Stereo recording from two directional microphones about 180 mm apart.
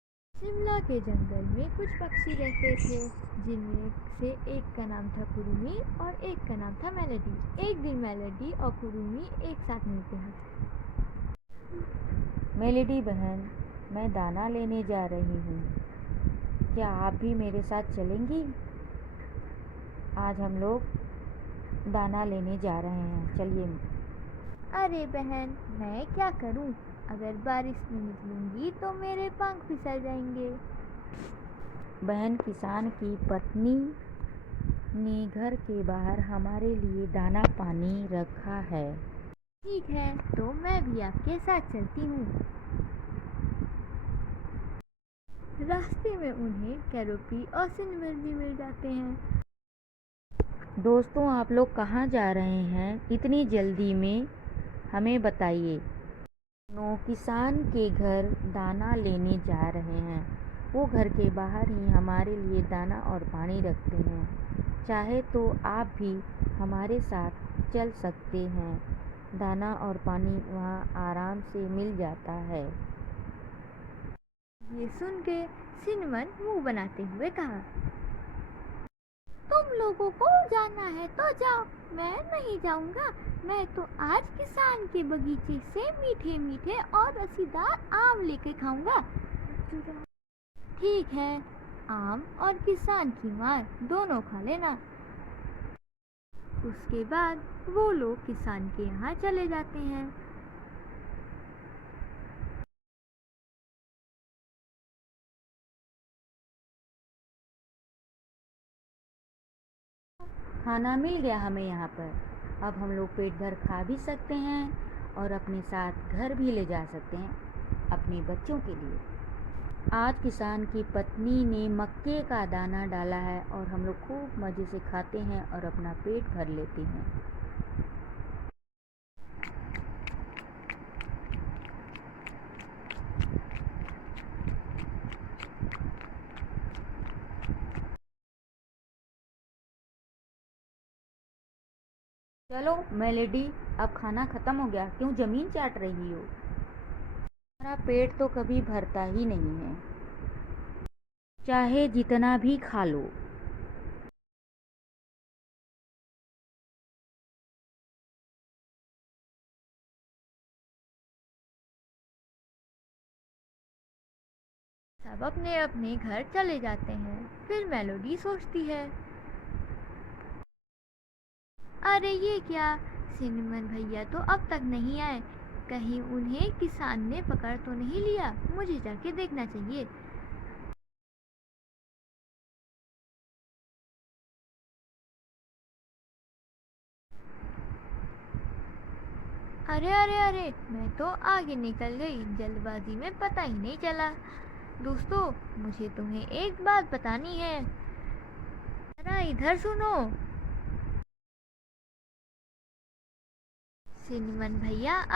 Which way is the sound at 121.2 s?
35° right (ahead or behind).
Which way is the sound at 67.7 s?
20° right (ahead or behind).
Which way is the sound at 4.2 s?
25° left (ahead or behind).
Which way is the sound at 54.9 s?
15° right (ahead or behind).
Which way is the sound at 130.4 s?
15° left (ahead or behind).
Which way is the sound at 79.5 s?
25° right (ahead or behind).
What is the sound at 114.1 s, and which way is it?
Speech, 10° right (ahead or behind).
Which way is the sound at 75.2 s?
Centre (ahead or behind).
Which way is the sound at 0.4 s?
25° left (ahead or behind).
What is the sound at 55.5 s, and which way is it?
A woman's voice, 30° right (ahead or behind).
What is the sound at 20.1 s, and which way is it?
A woman's voice, 30° right (ahead or behind).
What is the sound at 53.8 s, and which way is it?
A woman's voice, 25° right (ahead or behind).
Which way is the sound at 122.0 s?
10° right (ahead or behind).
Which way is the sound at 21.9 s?
25° right (ahead or behind).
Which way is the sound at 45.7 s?
15° left (ahead or behind).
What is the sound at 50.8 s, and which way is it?
A woman's voice, 15° right (ahead or behind).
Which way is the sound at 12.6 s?
25° right (ahead or behind).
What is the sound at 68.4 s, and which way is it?
Speech, 20° right (ahead or behind).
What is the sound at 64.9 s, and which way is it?
A woman's voice, 15° right (ahead or behind).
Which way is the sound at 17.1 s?
40° right (ahead or behind).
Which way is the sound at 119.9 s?
10° right (ahead or behind).